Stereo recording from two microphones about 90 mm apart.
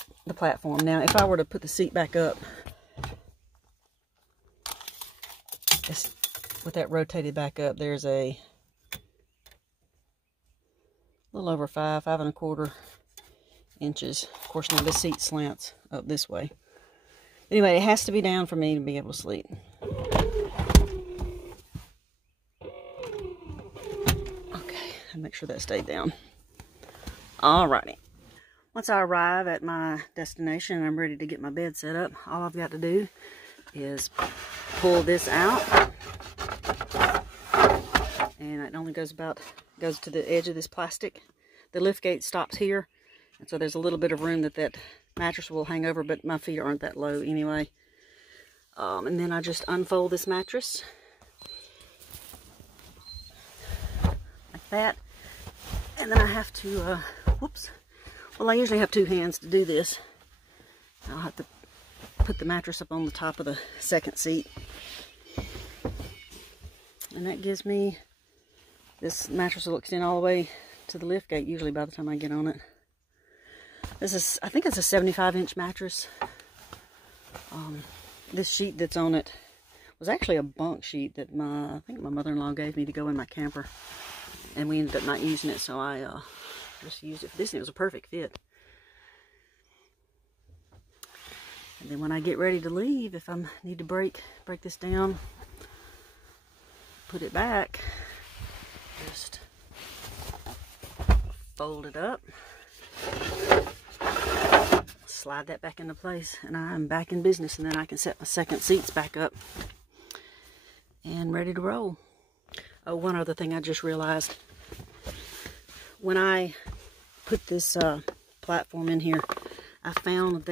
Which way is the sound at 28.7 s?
30° left (ahead or behind).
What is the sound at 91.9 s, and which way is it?
Speech, 25° left (ahead or behind).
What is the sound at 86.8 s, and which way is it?
Speech, 20° left (ahead or behind).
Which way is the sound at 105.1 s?
20° left (ahead or behind).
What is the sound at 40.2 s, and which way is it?
Speech, centre (ahead or behind).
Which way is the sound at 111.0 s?
50° right (ahead or behind).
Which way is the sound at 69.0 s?
30° left (ahead or behind).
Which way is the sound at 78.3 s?
35° left (ahead or behind).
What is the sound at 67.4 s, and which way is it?
Speech, 35° left (ahead or behind).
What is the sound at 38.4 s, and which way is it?
Speech, 25° left (ahead or behind).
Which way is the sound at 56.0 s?
35° left (ahead or behind).